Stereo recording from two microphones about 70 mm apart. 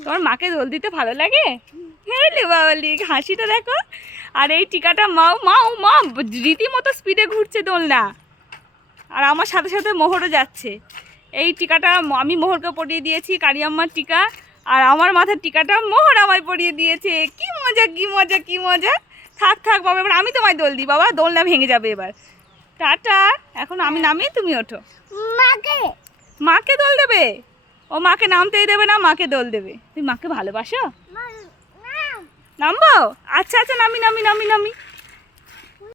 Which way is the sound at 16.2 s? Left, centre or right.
Right.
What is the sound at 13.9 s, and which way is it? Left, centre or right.
Speech, right.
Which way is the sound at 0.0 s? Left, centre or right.
Right.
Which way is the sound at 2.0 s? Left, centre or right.
Right.